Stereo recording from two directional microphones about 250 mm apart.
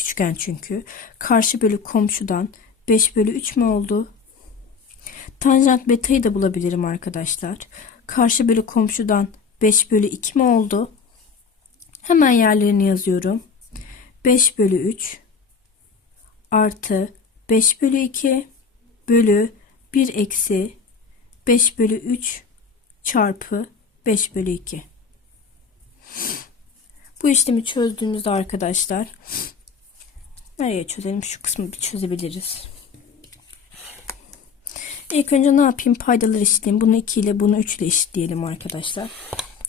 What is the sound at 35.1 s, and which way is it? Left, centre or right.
Speech, left.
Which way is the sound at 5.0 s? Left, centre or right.
Left.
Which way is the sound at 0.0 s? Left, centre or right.
Left.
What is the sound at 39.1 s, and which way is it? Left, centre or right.
Speech, centre.